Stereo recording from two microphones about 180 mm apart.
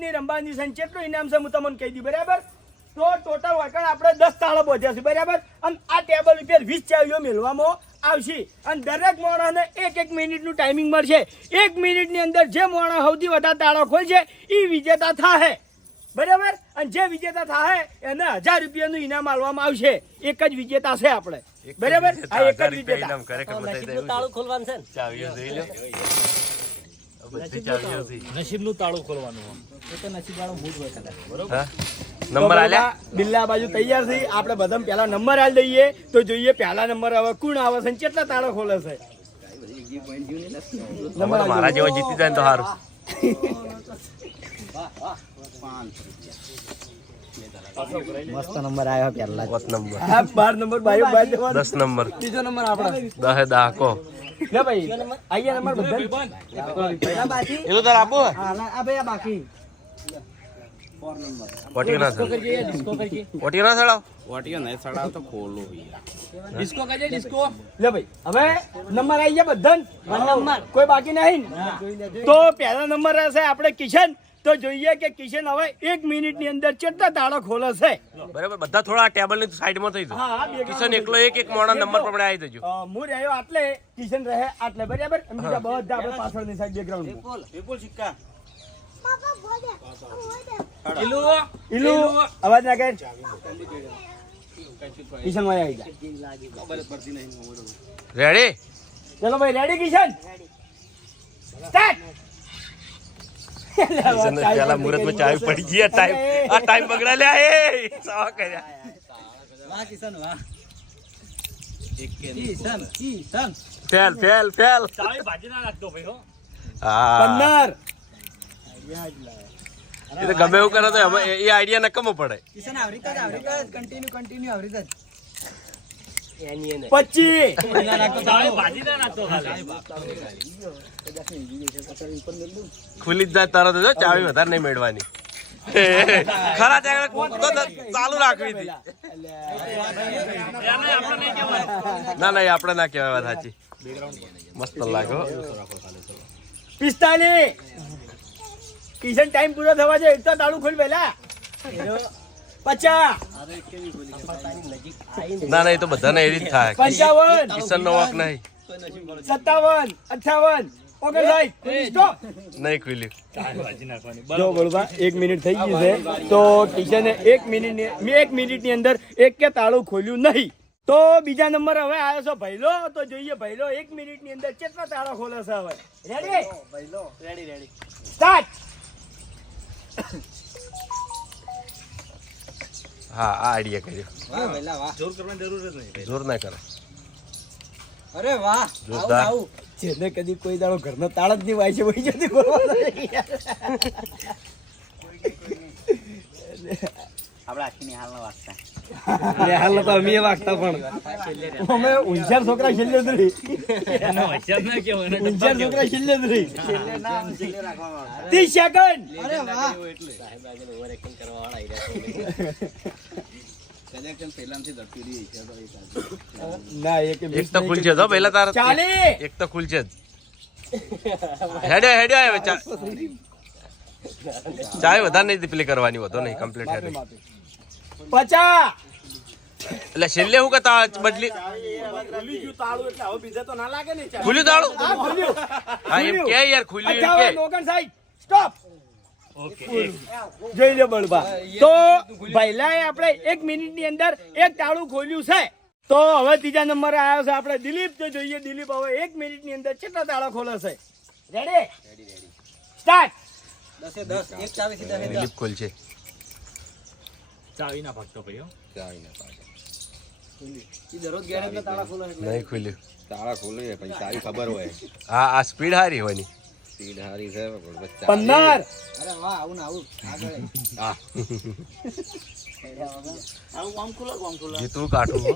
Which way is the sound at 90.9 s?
65° right (ahead or behind).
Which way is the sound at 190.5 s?
30° left (ahead or behind).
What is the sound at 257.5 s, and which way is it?
Speech, 70° right (ahead or behind).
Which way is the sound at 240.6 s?
10° left (ahead or behind).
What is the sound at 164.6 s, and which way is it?
Speech, centre (ahead or behind).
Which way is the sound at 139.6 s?
60° right (ahead or behind).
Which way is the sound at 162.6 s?
5° right (ahead or behind).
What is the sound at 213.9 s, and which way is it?
Speech, 20° right (ahead or behind).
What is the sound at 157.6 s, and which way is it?
A man's voice, centre (ahead or behind).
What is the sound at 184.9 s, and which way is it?
A man's voice, 60° right (ahead or behind).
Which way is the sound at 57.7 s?
20° right (ahead or behind).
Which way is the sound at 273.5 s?
Centre (ahead or behind).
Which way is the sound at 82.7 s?
5° left (ahead or behind).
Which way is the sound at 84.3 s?
Centre (ahead or behind).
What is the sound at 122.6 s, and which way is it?
A man's voice, 45° right (ahead or behind).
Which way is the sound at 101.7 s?
Centre (ahead or behind).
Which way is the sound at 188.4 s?
30° right (ahead or behind).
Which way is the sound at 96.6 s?
30° right (ahead or behind).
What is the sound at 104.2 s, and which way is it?
A man's voice, 5° right (ahead or behind).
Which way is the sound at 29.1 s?
5° right (ahead or behind).